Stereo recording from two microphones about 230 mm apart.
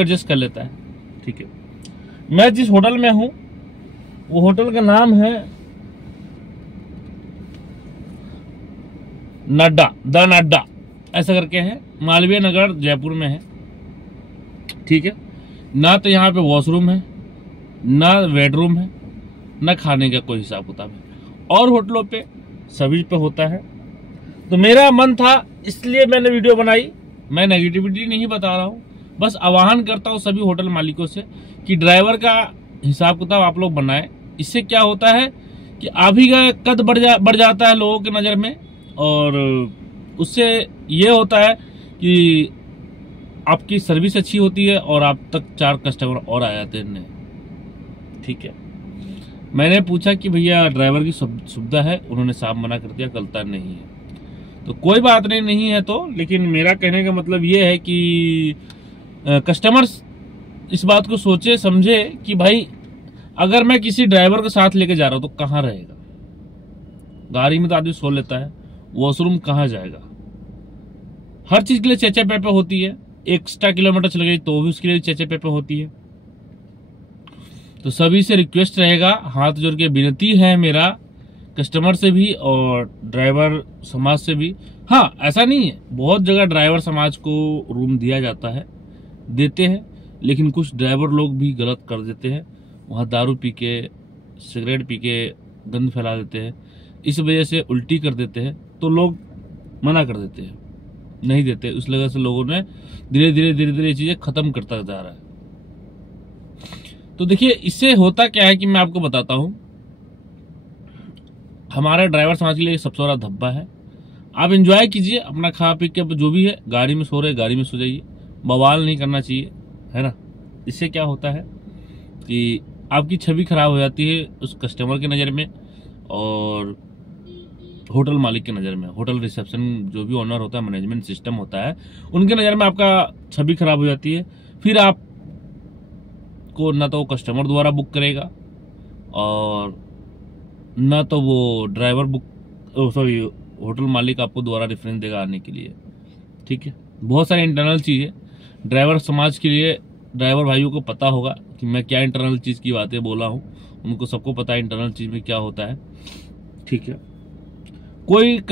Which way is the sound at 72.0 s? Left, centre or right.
Centre.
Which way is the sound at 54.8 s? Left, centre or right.
Centre.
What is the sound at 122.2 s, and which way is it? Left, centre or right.
A man's voice, centre.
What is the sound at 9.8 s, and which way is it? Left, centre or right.
Speech, centre.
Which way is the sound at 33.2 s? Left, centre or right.
Centre.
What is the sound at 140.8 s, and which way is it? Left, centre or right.
Speech, centre.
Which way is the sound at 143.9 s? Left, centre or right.
Centre.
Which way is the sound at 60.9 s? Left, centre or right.
Centre.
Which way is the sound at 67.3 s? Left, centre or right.
Centre.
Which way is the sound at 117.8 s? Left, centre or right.
Centre.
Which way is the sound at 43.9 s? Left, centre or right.
Centre.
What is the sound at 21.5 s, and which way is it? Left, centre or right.
A man's voice, centre.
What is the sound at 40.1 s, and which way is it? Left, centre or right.
A man's voice, centre.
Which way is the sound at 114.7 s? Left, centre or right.
Centre.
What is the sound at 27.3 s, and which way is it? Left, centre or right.
A man's voice, centre.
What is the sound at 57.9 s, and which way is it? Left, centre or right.
Speech, centre.